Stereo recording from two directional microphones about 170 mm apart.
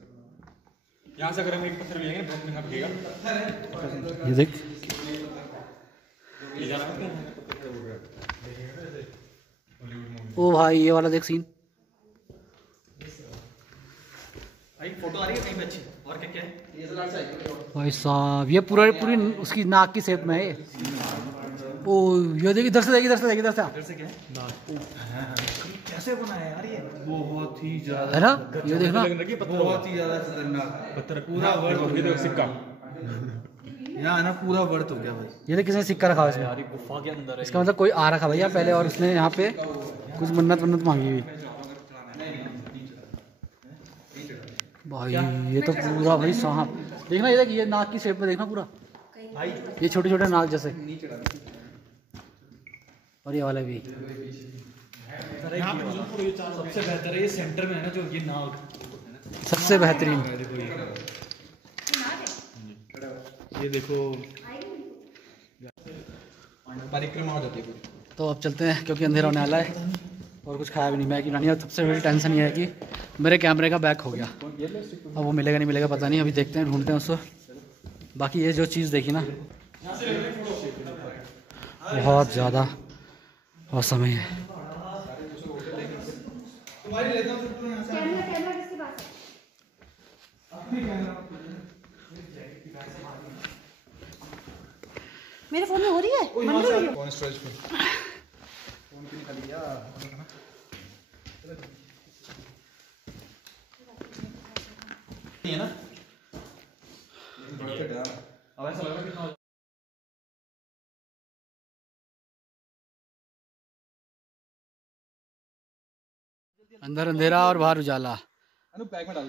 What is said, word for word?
यहाँ से अगर हम एक पत्थर लेंगे बहुत महंगा बिकेगा। ये देख ओ भाई ये वाला देख सीन भाई, फोटो आ रही है कहीं पे अच्छी। और क्या क्या है भाई साहब, ये पूरा पूरी उसकी नाक की शेप में है। ओ ये देख इधर से देख इधर से देख इधर से इधर से क्या है नाक कैसे बनाया यार ये, बहुत ही ज्यादा है ना। ये देखना बहुत ही ज्यादा खतरनाक पत्थर, पूरा वर्थ हो गया सिक्का यहाँ ना, पूरा वर्थ हो गया भाई। ये देख किसने सिक्का रखा है इसमें यार, गुफा के अंदर है। इसका मतलब कोई आ रखा भैया पहले और उसने यहाँ पे कुछ मन्नत मन्नत मांगी हुई भाई। ये तो पूरा भाई सांप देखना, ये देख ये नाक की शेप में देखना पूरा भाई, ये छोटे छोटे नाक जैसे। और ये वाला भी सबसे बेहतर है, ये सेंटर में है ना जो ये नाक सबसे बेहतरीन। ये देखो परिक्रमा हो जाती है। तो अब चलते हैं क्योंकि अंधेरा होने वाला है और कुछ खाया भी नहीं मैं कि नहीं। सबसे बड़ी टेंशन ये है कि मेरे कैमरे का बैक हो गया, अब वो मिलेगा नहीं मिलेगा पता नहीं, अभी देखते हैं ढूंढते हैं उसको। बाकी ये जो चीज़ देखी ना बहुत ज़्यादा और समय है। मेरे फोन में हो रही है कौन स्टोरेज पे फोन की निकल गया। है ना अब ऐसा लग रहा है कितना अंदर अंधेरा और बाहर उजाला।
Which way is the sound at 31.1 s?
90° right.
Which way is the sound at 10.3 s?
25° left (ahead or behind).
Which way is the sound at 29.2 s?
80° right.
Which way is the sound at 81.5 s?
15° left (ahead or behind).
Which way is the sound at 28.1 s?
15° right (ahead or behind).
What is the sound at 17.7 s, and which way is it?
A man's voice, 5° right (ahead or behind).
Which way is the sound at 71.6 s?
5° left (ahead or behind).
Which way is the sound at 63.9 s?
50° left (ahead or behind).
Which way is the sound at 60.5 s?
70° left (ahead or behind).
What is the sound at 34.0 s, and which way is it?
A man's voice, 90° right.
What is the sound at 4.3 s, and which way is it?
A man's voice, 20° left (ahead or behind).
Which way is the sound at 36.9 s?
30° right (ahead or behind).